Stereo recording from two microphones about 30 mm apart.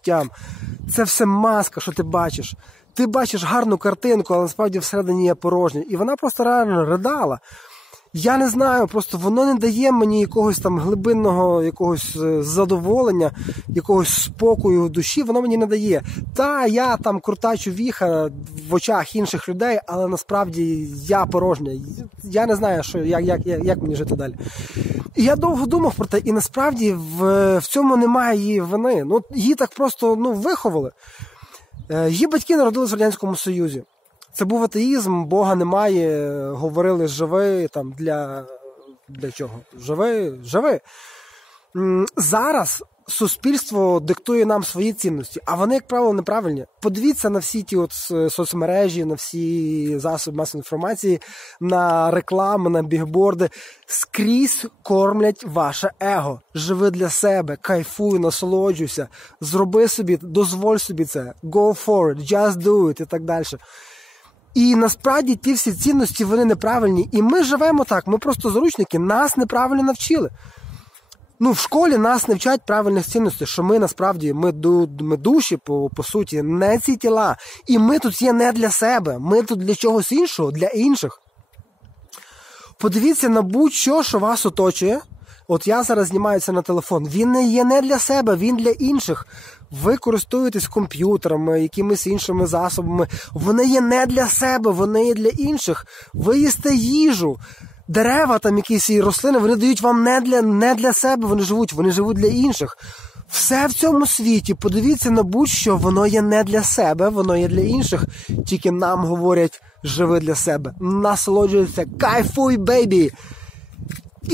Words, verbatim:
життям. Це все маска, що ти бачиш. Ти бачиш гарну картинку, але насправді всередині є порожня. І вона просто реально ридала. Я не знаю, просто воно не дає мені якогось там глибинного якогось задоволення, якогось спокою в душі, воно мені не дає. Та, я там крута чувіха в очах інших людей, але насправді я порожня. Я не знаю, що, як, як, як мені жити далі. І я довго думав про те, і насправді в, в цьому немає її вини. Ну, її так просто ну, виховали. Її батьки народились в Радянському Союзі. Це був атеїзм, Бога немає, говорили живи, там, для, для чого? Живи, живи. Зараз суспільство диктує нам свої цінності, а вони, як правило, неправильні. Подивіться на всі ті от соцмережі, на всі засоби масової інформації, на реклами, на бігборди. Скрізь кормлять ваше его. Живи для себе, кайфуй, насолоджуйся, зроби собі, дозволь собі це, go for it, just do it і так далі. І насправді ті всі цінності, вони неправильні. І ми живемо так, ми просто заручники, нас неправильно навчили. Ну, в школі нас не вчать правильних цінностей, що ми насправді, ми, ми душі, по, по суті, не ці тіла. І ми тут є не для себе, ми тут для чогось іншого, для інших. Подивіться на будь-що, що вас оточує. От я зараз знімаюся на телефон. Він не є не для себе, він для інших. Ви користуєтесь комп'ютерами, якимись іншими засобами. Вони є не для себе, вони є для інших. Ви їсте їжу. Дерева, там якісь і рослини, вони дають вам не для, не для себе, вони живуть, вони живуть для інших. Все в цьому світі, подивіться на будь-що, воно є не для себе, воно є для інших. Тільки нам говорять, живи для себе. Насолоджуйся, кайфуй, бейбі!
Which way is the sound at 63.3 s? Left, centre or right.
Centre.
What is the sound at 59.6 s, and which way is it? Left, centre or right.
Speech, centre.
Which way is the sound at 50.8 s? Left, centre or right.
Centre.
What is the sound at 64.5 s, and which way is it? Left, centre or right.
Speech, centre.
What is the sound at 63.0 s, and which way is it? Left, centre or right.
Speech, right.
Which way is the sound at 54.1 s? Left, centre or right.
Left.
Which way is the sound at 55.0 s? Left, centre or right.
Left.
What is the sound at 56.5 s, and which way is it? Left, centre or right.
Speech, centre.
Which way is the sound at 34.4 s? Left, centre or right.
Centre.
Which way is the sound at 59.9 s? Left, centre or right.
Centre.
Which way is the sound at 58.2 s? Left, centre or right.
Centre.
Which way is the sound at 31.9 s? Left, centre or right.
Centre.